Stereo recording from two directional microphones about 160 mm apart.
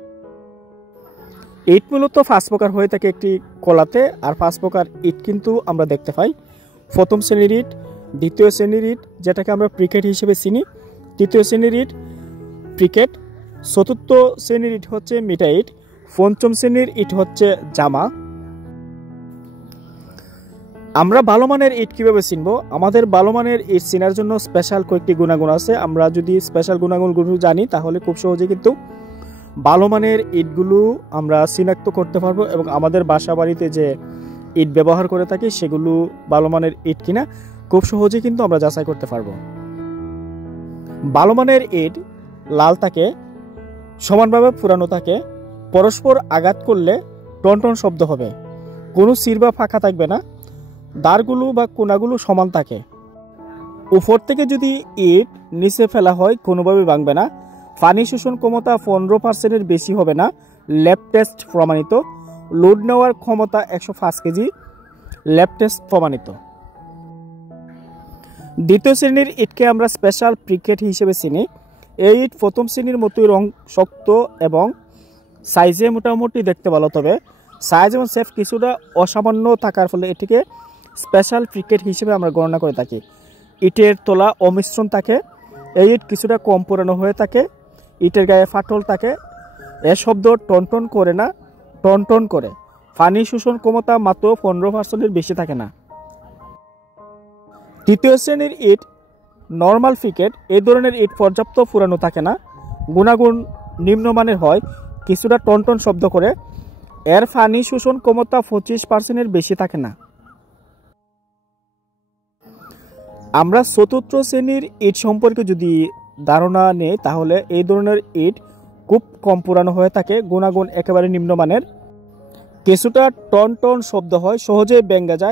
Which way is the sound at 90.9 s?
20° right (ahead or behind).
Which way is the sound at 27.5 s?
30° right (ahead or behind).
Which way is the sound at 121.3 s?
20° right (ahead or behind).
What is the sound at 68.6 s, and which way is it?
Speech, 15° right (ahead or behind).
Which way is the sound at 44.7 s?
30° right (ahead or behind).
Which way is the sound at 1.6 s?
15° right (ahead or behind).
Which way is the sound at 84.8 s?
20° right (ahead or behind).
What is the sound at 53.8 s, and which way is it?
Speech, 20° right (ahead or behind).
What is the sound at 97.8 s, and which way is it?
Speech, 20° right (ahead or behind).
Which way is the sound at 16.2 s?
15° right (ahead or behind).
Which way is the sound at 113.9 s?
15° right (ahead or behind).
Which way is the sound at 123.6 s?
20° right (ahead or behind).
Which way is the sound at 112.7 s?
20° right (ahead or behind).